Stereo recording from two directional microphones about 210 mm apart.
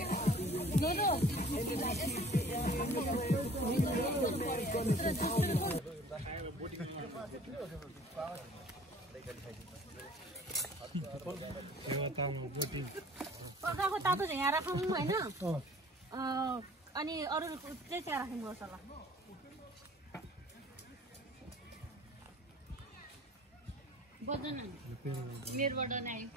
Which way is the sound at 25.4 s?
35° right (ahead or behind).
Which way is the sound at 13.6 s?
15° right (ahead or behind).